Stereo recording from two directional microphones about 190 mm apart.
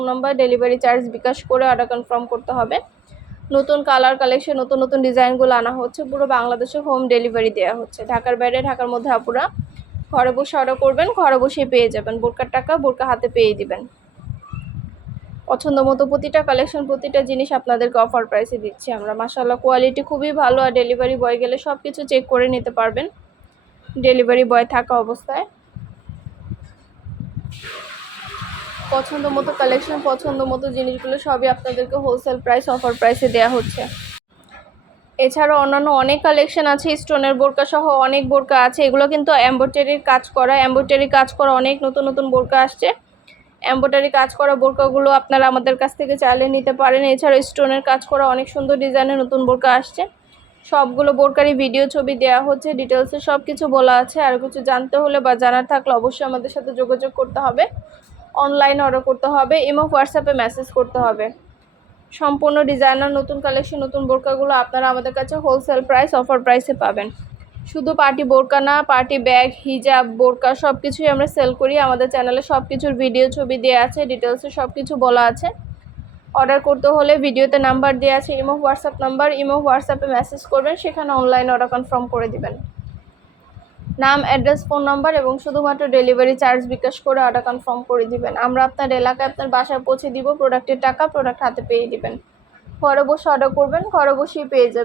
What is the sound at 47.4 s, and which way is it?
A woman's voice, centre (ahead or behind).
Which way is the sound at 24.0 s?
10° right (ahead or behind).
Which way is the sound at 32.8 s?
Centre (ahead or behind).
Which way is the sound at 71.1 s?
Centre (ahead or behind).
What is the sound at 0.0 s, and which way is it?
Speech, 5° right (ahead or behind).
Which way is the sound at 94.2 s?
20° right (ahead or behind).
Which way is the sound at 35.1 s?
15° right (ahead or behind).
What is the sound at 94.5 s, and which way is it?
Speech, 45° right (ahead or behind).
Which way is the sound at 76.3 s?
10° right (ahead or behind).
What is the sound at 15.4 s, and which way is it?
Speech, 5° right (ahead or behind).